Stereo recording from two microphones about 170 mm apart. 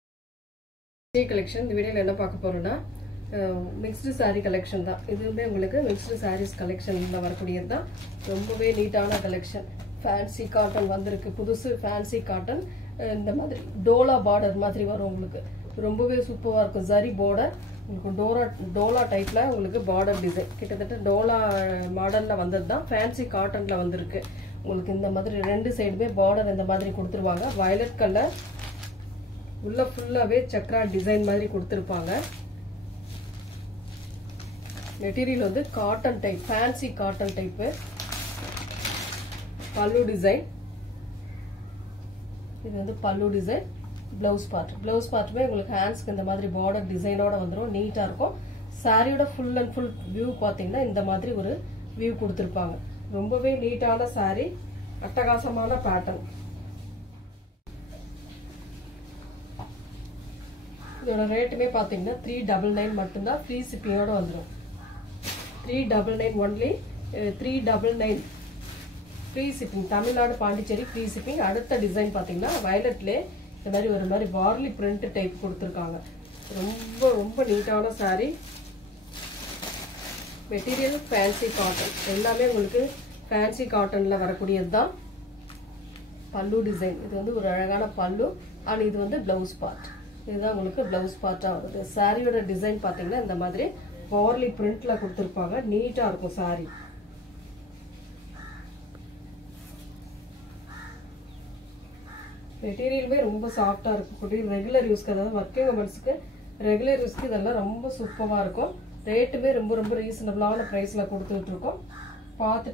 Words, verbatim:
collection இந்த வீடியோல என்ன பார்க்க போறோம்னா mixed saree collection தான் இதுமே உங்களுக்கு mixed sarees collectionல வரக்கூடியது தான் ரொம்பவே நீட்டான collection fancy cotton வந்திருக்கு புதுசு fancy cotton இந்த மாதிரி டோலா border மாதிரி வரும் உங்களுக்கு ரொம்பவே சூப்பரா இருக்கும் zari border உங்களுக்கு டோரா டோலா டைப்ல உங்களுக்கு border design கிட்டத்தட்ட டோலா மாடல்ல வந்தது தான் fancy cottonல வந்திருக்கு உங்களுக்கு இந்த மாதிரி ரெண்டு சைடுமே border இந்த மாதிரி கொடுத்துருவாங்க violet color உள்ள ஃபுல்லாவே சக்ரா டிசைன் மாதிரி கொடுத்திருப்பாங்க மெட்டீரியல் வந்து cotton type fancy cotton type பல்லு டிசைன் இது வந்து பல்லு டிசைன் ப்лауஸ் பார்ட் ப்лауஸ் பார்ட்மே உங்களுக்கு ஹேண்ட்ஸ்க்கு இந்த மாதிரி border டிசைனோட வந்துரும் நீட்டா இருக்கும் சாரியோட full and full view பாத்தீங்கன்னா இந்த மாதிரி ஒரு view கொடுத்திருப்பாங்க ரொம்பவே நீட்டான saree அட்டகாசமான பேட்டர்ன் இதோட ரேட்டுமே பாத்தீங்கன்னா three ninety-nine மட்டும் தான் ஃப்ரீ ஷிப்பிங்கோட வந்துரும் three ninety-nine only three ninety-nine free shipping Tamil Nadu Pondicherry free shipping அடுத்த டிசைன் பாத்தீங்கன்னா வயலட்ல இந்த மாதிரி ஒரு மாதிரி வார்லி பிரிண்ட் டைப் கொடுத்திருக்காங்க ரொம்ப ரொம்ப நீட்டான saree மெட்டீரியல் ஃபேன்சி காட்டன் எல்லாமே உங்களுக்கு ஃபேன்சி காட்டன்ல வரக்கூடியது தான் பல்லு டிசைன் இது வந்து ஒரு அழகான பல்லு and இது வந்து ப்лауஸ் பார்ட் இதுதான் உங்களுக்கு ப்лауஸ் பார்ட்டா வருது சாரியோட டிசைன் பாத்தீங்கன்னா இந்த மாதிரி வார்லி பிரிண்ட்ல கொடுத்திருப்பாங்க நீட்டா இருக்கும் saree மெட்டீரியல்வே ரொம்ப சாஃப்ட்டா இருக்கும் ரெகுலர் யூஸ்க்கு அதாவது வர்க்கிங் உமன்ஸ்க்கு ரெகுலர் யூஸ்க்கு இதெல்லாம் ரொம்ப சூப்பரா இருக்கும் ரேட்டுமே ரொம்ப ரொம்ப ரீசனபிளான பிரைஸ்ல கொடுத்துட்டு இருக்கோம் பார்த்து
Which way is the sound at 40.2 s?
65° left (ahead or behind).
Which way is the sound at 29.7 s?
70° left (ahead or behind).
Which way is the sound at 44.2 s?
45° left (ahead or behind).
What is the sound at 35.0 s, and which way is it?
Speech, 60° left (ahead or behind).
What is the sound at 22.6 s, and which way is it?
Speech, 60° left (ahead or behind).